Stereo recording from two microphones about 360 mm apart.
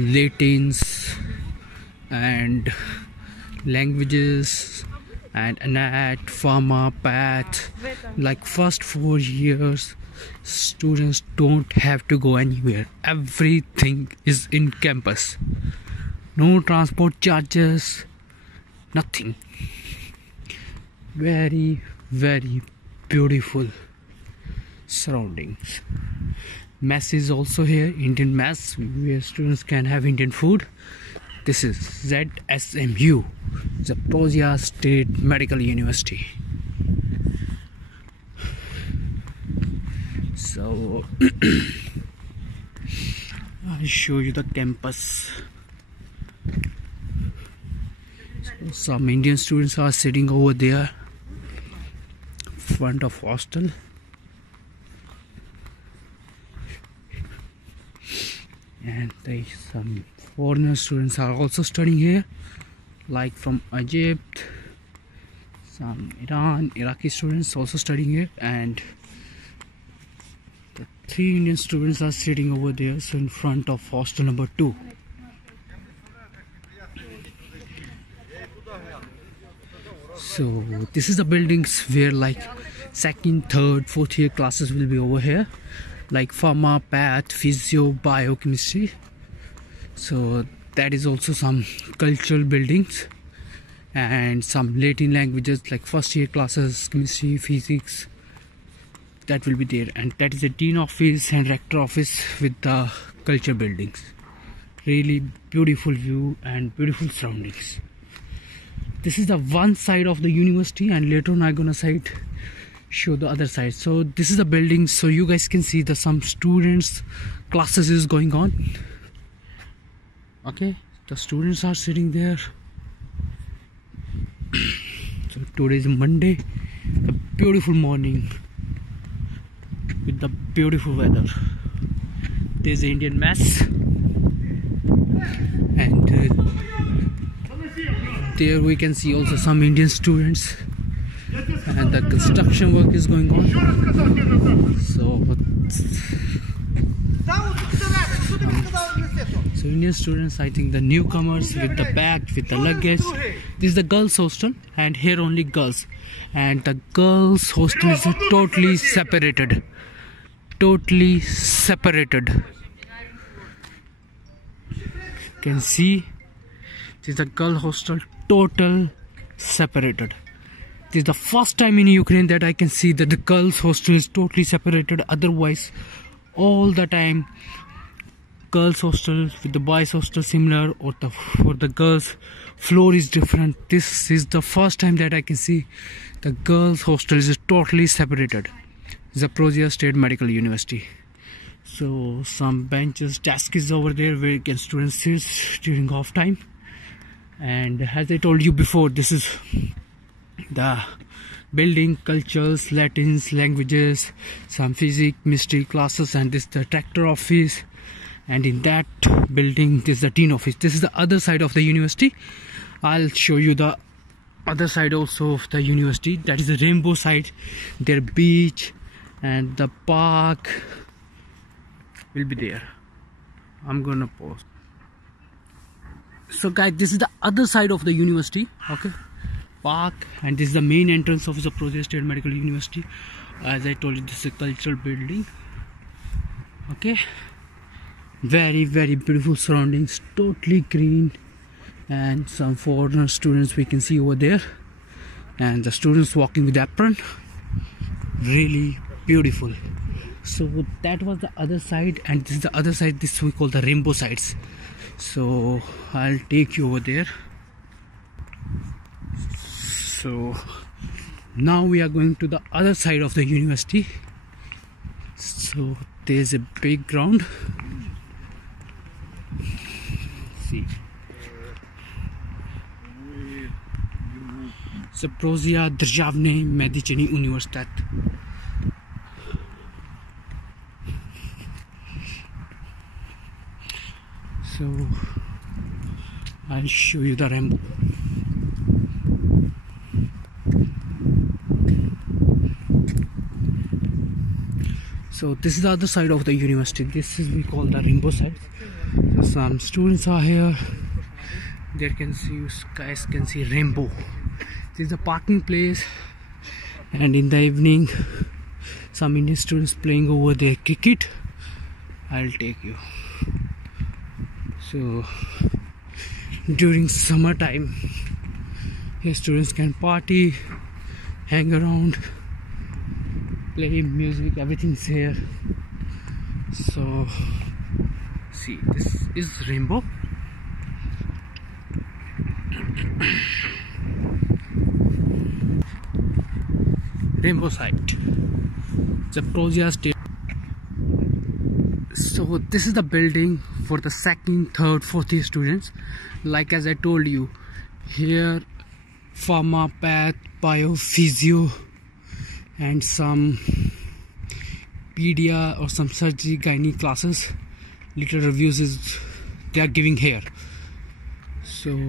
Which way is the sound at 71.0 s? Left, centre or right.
Left.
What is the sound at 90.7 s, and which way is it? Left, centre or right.
Speech, left.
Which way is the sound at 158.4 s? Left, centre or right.
Left.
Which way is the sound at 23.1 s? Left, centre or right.
Left.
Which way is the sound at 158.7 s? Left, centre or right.
Left.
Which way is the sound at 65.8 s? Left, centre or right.
Left.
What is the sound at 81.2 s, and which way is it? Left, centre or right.
Speech, left.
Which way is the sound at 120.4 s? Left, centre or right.
Centre.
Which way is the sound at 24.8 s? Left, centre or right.
Left.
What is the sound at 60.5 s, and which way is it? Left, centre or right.
Speech, left.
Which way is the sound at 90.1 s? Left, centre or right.
Left.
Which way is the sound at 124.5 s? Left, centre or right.
Left.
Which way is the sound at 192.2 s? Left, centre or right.
Left.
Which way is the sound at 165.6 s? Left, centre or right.
Left.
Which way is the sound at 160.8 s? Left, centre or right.
Left.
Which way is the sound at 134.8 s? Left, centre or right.
Right.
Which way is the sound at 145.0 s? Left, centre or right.
Left.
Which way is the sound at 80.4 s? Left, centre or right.
Left.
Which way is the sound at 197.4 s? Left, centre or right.
Centre.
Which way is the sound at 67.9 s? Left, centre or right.
Left.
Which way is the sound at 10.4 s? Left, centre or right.
Left.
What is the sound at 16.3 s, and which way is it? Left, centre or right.
Speech, left.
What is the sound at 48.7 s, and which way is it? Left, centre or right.
Speech, left.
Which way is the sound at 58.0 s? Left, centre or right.
Left.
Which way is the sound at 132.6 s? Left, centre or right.
Centre.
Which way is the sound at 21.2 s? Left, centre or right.
Left.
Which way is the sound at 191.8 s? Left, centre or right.
Left.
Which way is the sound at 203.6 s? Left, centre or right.
Left.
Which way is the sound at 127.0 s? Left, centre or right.
Left.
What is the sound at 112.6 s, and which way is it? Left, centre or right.
Beatboxing, left.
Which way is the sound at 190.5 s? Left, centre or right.
Left.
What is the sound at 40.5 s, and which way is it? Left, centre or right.
Speech, left.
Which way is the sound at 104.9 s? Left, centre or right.
Left.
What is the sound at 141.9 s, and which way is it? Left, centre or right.
Speech, left.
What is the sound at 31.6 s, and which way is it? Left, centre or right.
Speech, left.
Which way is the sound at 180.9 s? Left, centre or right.
Left.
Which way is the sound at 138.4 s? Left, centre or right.
Left.